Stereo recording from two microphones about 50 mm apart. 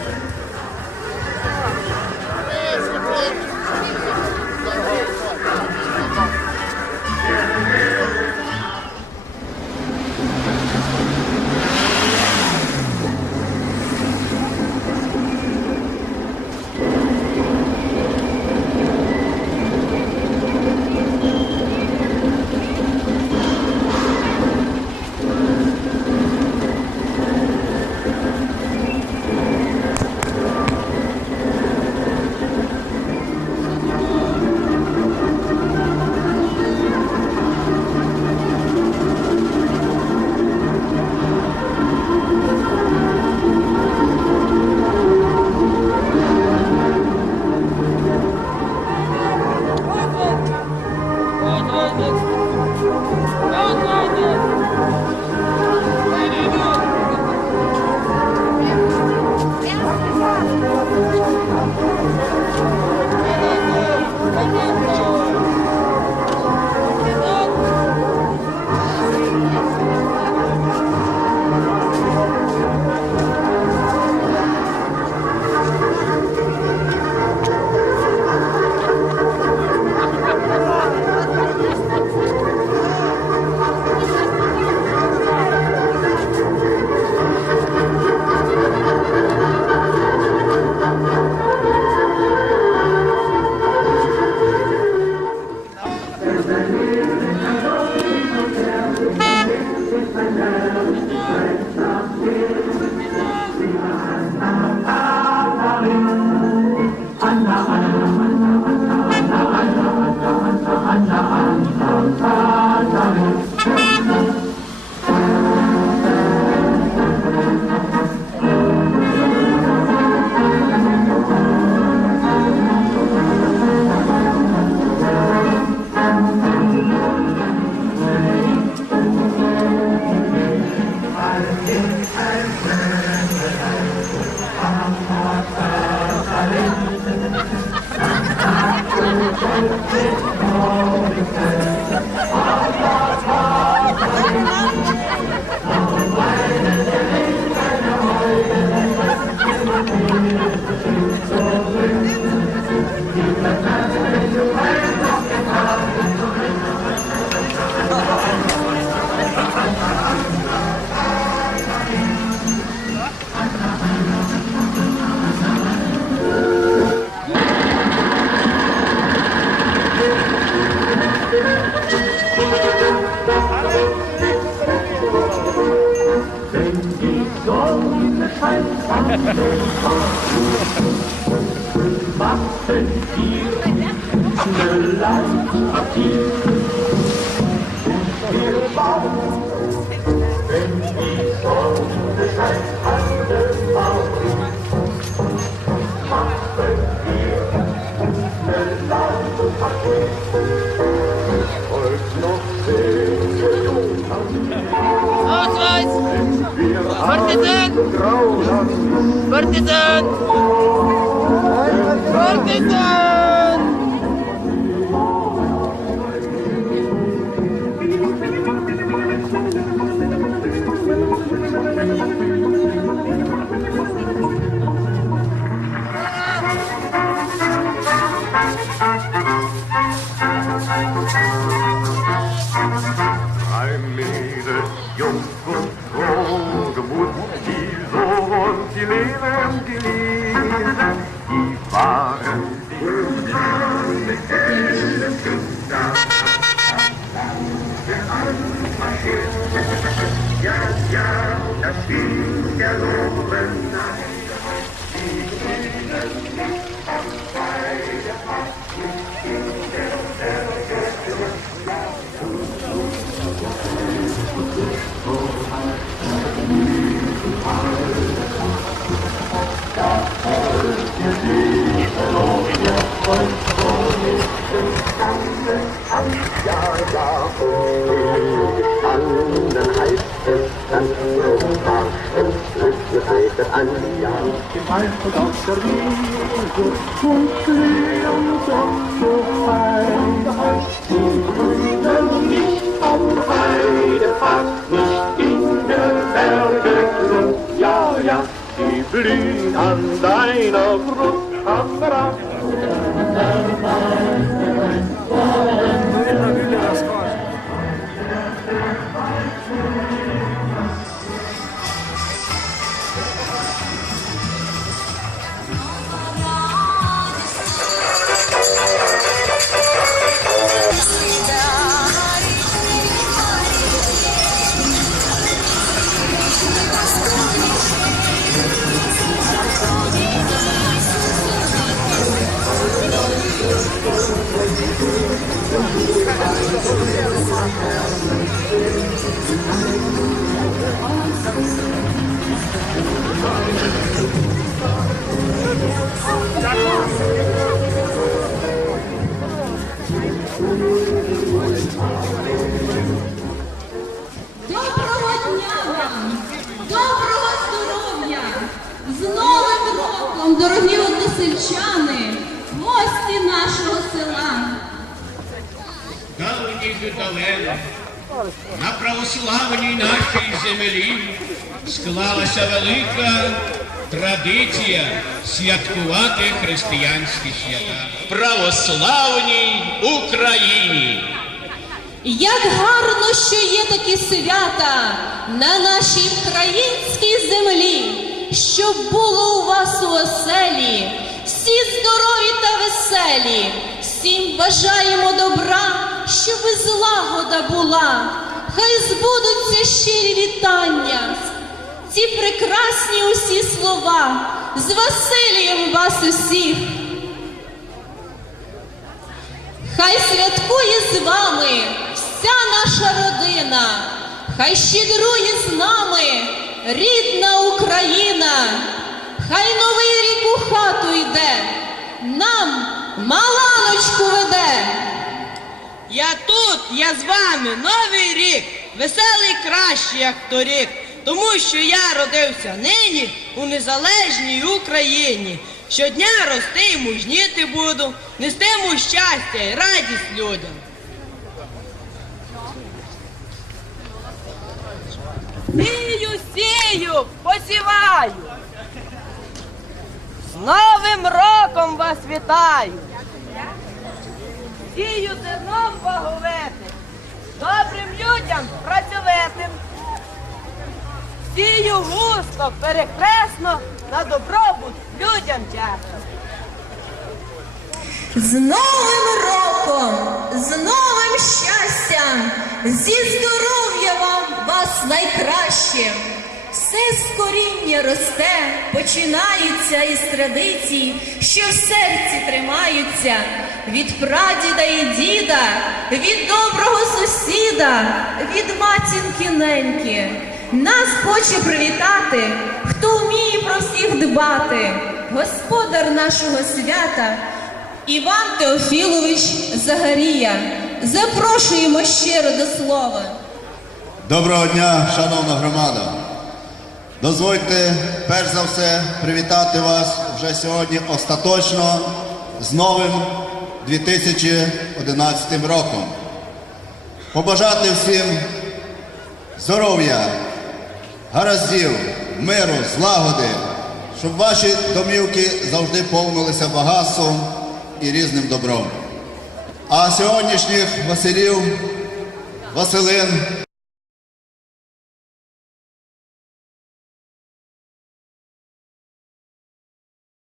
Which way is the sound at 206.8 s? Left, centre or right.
Centre.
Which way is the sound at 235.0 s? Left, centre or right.
Left.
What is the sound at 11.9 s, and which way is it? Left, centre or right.
Vehicle, left.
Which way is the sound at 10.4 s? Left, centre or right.
Centre.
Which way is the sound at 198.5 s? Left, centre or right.
Right.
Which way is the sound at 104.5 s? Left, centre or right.
Right.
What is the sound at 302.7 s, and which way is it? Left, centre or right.
Music, right.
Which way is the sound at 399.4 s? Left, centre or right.
Centre.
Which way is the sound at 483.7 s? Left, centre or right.
Right.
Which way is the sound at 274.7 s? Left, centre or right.
Left.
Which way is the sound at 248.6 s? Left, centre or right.
Left.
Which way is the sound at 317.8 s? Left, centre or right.
Left.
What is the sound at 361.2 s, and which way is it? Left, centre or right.
A woman's voice, centre.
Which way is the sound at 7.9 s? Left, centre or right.
Left.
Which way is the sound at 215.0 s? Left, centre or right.
Left.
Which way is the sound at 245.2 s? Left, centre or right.
Left.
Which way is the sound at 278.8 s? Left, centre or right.
Left.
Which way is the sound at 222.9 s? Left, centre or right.
Left.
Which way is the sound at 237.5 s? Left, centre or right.
Left.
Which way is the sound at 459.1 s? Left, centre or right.
Left.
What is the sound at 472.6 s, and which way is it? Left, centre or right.
Music, right.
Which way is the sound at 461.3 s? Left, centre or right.
Left.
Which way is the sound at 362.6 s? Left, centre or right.
Centre.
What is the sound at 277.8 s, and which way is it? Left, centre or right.
Music, left.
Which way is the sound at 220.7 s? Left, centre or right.
Left.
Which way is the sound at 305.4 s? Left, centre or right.
Right.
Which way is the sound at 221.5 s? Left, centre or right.
Centre.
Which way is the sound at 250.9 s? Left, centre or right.
Left.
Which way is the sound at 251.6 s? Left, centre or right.
Left.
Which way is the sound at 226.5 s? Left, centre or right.
Left.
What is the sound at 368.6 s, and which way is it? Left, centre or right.
A man's voice, centre.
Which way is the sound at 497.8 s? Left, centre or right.
Left.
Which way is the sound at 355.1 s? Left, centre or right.
Right.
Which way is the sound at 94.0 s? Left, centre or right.
Centre.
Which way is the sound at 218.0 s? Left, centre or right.
Left.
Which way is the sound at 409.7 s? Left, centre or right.
Centre.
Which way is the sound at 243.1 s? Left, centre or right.
Left.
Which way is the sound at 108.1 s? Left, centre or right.
Right.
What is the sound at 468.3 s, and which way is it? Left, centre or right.
A man's voice, right.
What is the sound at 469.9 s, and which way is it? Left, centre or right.
Music, right.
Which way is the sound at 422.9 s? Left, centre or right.
Centre.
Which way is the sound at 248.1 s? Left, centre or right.
Left.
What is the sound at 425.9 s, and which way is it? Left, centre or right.
A man's voice, centre.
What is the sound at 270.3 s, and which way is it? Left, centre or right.
Music, centre.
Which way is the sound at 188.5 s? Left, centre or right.
Right.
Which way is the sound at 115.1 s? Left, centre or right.
Right.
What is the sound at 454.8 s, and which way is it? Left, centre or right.
Speech, left.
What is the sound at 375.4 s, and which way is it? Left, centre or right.
A man's voice, centre.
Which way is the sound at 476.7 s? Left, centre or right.
Right.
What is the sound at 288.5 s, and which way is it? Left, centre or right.
Speech, centre.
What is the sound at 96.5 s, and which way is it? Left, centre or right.
Music, right.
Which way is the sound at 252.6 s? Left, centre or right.
Left.